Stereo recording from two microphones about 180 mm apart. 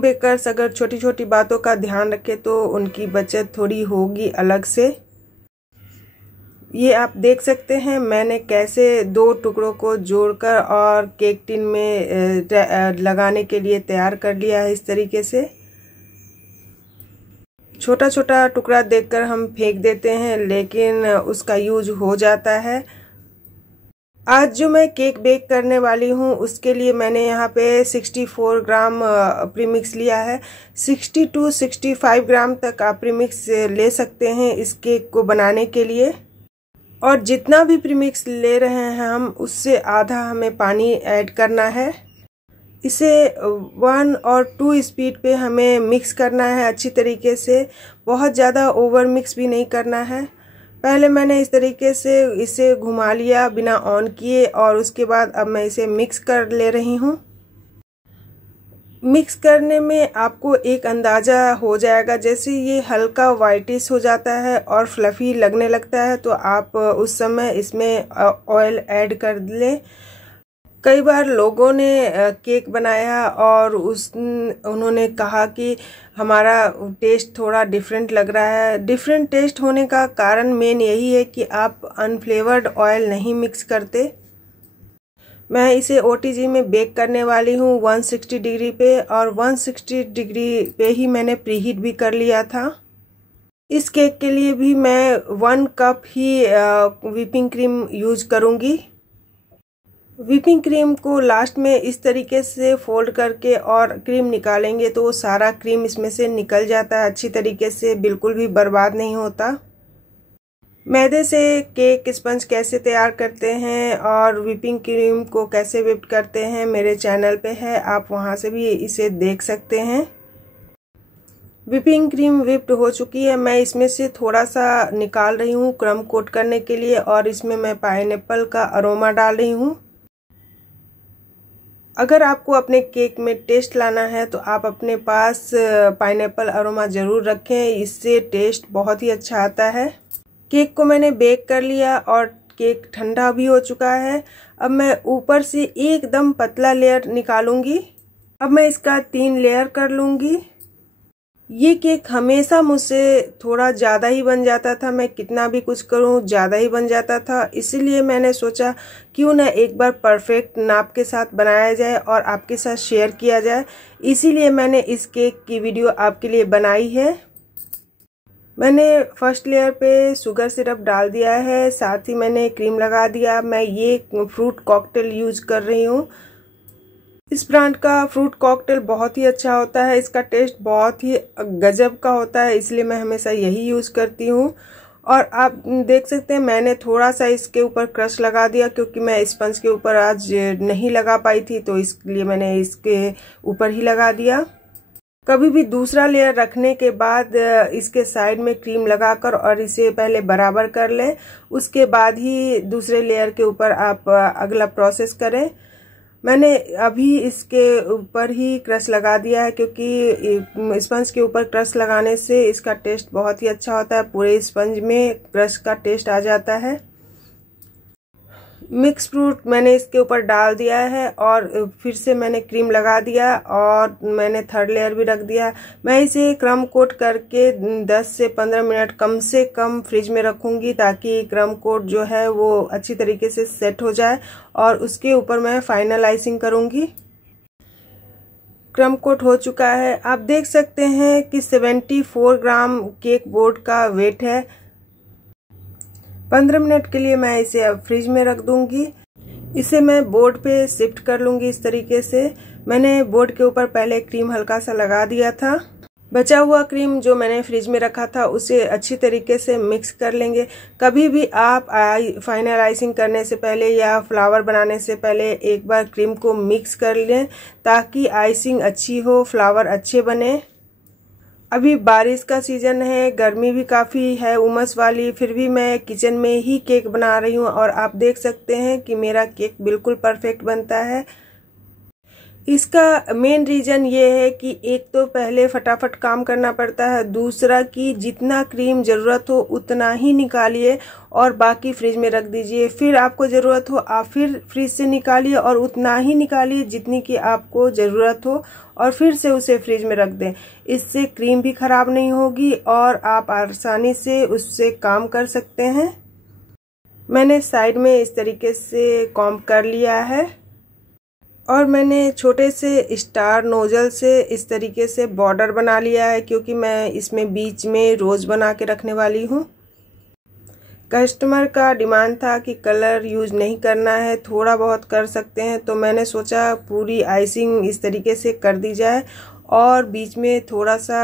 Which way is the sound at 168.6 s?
10° left (ahead or behind).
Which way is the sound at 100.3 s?
Centre (ahead or behind).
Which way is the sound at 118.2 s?
5° left (ahead or behind).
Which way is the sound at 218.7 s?
5° left (ahead or behind).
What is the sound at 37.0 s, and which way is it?
Speech, centre (ahead or behind).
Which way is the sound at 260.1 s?
5° left (ahead or behind).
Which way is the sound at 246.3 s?
10° left (ahead or behind).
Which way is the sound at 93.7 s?
5° left (ahead or behind).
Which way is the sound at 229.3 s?
5° left (ahead or behind).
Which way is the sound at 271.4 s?
5° left (ahead or behind).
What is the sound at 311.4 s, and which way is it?
Speech, centre (ahead or behind).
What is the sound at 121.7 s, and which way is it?
Speech, centre (ahead or behind).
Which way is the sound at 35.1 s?
Centre (ahead or behind).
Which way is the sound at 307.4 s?
10° left (ahead or behind).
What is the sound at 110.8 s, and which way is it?
Speech, 5° left (ahead or behind).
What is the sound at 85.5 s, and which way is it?
Speech, 5° left (ahead or behind).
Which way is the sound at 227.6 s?
Centre (ahead or behind).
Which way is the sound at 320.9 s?
10° left (ahead or behind).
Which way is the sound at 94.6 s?
Centre (ahead or behind).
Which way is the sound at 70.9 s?
Centre (ahead or behind).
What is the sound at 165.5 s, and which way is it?
Speech, 5° left (ahead or behind).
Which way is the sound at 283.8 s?
5° left (ahead or behind).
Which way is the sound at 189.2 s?
5° left (ahead or behind).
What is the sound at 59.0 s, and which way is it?
Speech, centre (ahead or behind).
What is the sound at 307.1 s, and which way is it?
Speech, 5° left (ahead or behind).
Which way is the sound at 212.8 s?
10° left (ahead or behind).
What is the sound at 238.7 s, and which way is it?
Speech, 5° left (ahead or behind).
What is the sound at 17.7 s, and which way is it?
Speech, 5° left (ahead or behind).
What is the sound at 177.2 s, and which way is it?
Speech, 5° left (ahead or behind).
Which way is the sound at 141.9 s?
Centre (ahead or behind).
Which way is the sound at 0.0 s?
5° left (ahead or behind).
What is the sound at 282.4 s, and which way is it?
Speech, 5° left (ahead or behind).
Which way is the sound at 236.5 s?
5° left (ahead or behind).